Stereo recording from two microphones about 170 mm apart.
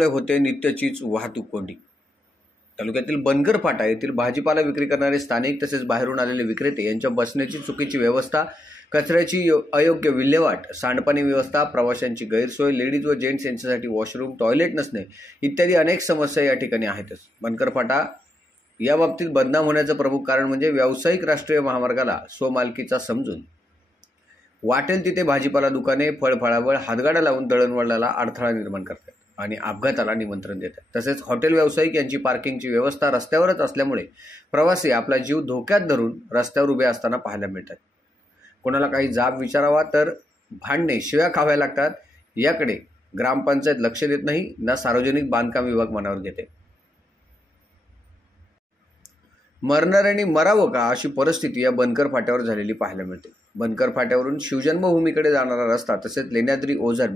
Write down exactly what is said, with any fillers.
होते नित्याचीच वाहतूक कोंडी. तालुक्यातील बनगर फाटा येथील भाजीपाला विक्री करणारे स्थानिक तसेच बाहेरून आलेले विक्रेते यांच्या बसण्याची चुकीची व्यवस्था, कचऱ्याची अयोग्य विल्हेवाट, सांडपाणी व्यवस्था, प्रवाशांची गैरसोय, लेडीज व जेंट्स यांच्यासाठी वॉशरूम, टॉयलेट नसणे इत्यादी अनेक समस्या या ठिकाणी आहेतच. बनगर फाटा या बाबतीत बदनाम होण्याचं प्रमुख कारण म्हणजे व्यावसायिक राष्ट्रीय महामार्गाला स्वमालकीचा समजून वाटेल तिथे भाजीपाला दुकाने फळफळावळ हातगाड्या लावून दळणवळणाला अडथळा निर्माण करतात आणि अपघाताला निमंत्रण देतात. तसेच हॉटेल व्यावसायिक यांची पार्किंगची व्यवस्था रस्त्यावरच असल्यामुळे प्रवासी आपला जीव धोक्यात धरून रस्त्यावर उभे असताना पाहायला मिळतात. कोणाला काही जाब विचारावा तर भांडणे, शिव्या खाव्या लागतात. याकडे ग्रामपंचायत लक्ष देत नाही, ना सार्वजनिक बांधकाम विभाग मनावर घेते. मरणाऱ्यांनी मरावं का अशी परिस्थिती या बनकर फाट्यावर झालेली पाहायला मिळते. बनकर फाट्यावरून शिवजन्मभूमीकडे जाणारा रस्ता तसेच लेण्याद्री ओझर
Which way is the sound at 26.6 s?
5° right (ahead or behind).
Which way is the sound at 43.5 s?
20° right (ahead or behind).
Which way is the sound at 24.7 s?
15° right (ahead or behind).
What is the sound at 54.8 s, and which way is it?
Speech, 5° right (ahead or behind).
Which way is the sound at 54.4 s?
25° right (ahead or behind).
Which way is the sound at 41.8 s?
20° right (ahead or behind).